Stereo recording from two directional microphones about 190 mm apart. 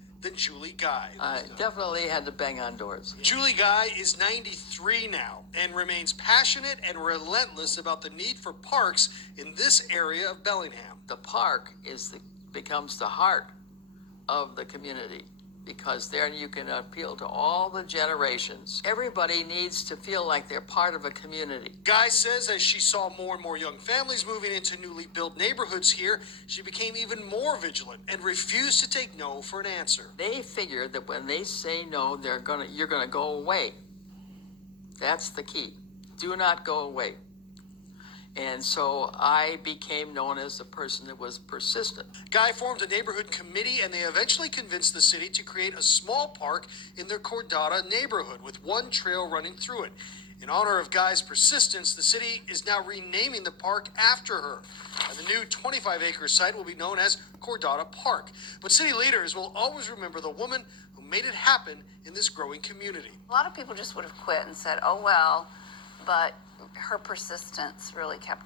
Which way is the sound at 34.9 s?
30° left (ahead or behind).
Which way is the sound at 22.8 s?
30° left (ahead or behind).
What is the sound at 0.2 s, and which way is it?
Speech, 30° left (ahead or behind).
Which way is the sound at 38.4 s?
30° left (ahead or behind).